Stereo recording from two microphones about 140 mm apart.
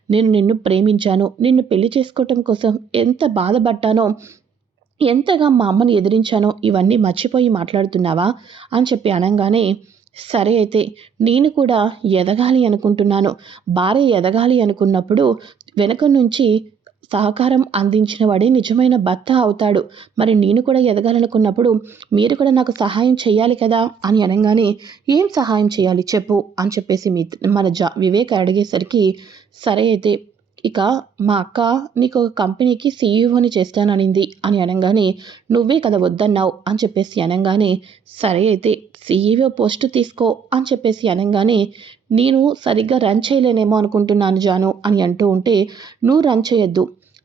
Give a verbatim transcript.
నేను నిన్ను ప్రేమించాను, నిన్ను పెళ్లి చేసుకోవటం కోసం ఎంత బాధపడ్డానో, ఎంతగా మా అమ్మని ఎదిరించానో ఇవన్నీ మర్చిపోయి మాట్లాడుతున్నావా అని చెప్పి అనగానే, సరే అయితే నేను కూడా ఎదగాలి అనుకుంటున్నాను. భార్య ఎదగాలి అనుకున్నప్పుడు వెనక నుంచి సహకారం అందించిన వాడే నిజమైన భర్త అవుతాడు. మరి నేను కూడా ఎదగాలనుకున్నప్పుడు మీరు కూడా నాకు సహాయం చేయాలి కదా అని అనగానే, ఏం సహాయం చేయాలి చెప్పు అని చెప్పేసి మీ మన జా వివేక్ అడిగేసరికి, సరే అయితే ఇక మా అక్క నీకు ఒక కంపెనీకి సీఈఓని చేస్తాననింది అని అనగానే, నువ్వే కదా వద్దన్నావు అని చెప్పేసి అనగానే, సరే అయితే సీఈఓ పోస్ట్ తీసుకో అని చెప్పేసి అనగానే, నేను సరిగ్గా రన్ చేయలేనేమో అనుకుంటున్నాను జాను అని అంటూ ఉంటే, నువ్వు రన్ చేయొద్దు,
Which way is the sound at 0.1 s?
40° right (ahead or behind).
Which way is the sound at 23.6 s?
40° right (ahead or behind).